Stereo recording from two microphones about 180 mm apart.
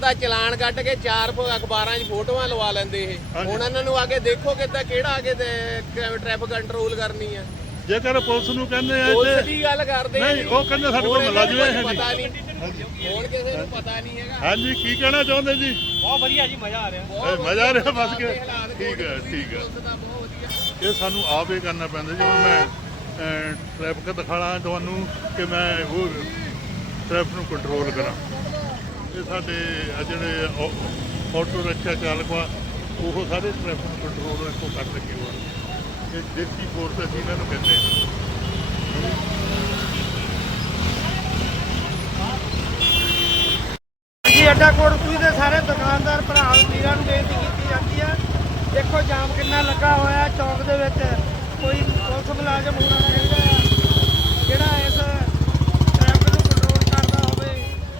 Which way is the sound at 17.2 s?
Centre (ahead or behind).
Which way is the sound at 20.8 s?
Centre (ahead or behind).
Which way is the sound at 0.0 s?
Centre (ahead or behind).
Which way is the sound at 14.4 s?
5° right (ahead or behind).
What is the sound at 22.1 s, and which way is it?
Speech, 55° right (ahead or behind).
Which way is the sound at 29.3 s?
5° right (ahead or behind).